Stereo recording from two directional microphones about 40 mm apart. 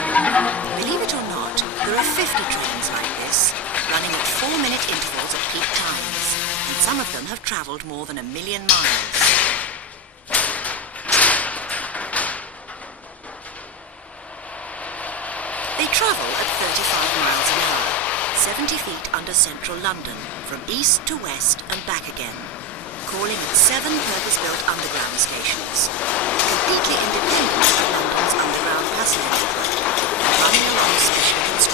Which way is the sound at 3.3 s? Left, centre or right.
Left.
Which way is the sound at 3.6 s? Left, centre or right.
Left.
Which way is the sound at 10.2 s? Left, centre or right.
Left.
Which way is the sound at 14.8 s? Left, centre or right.
Left.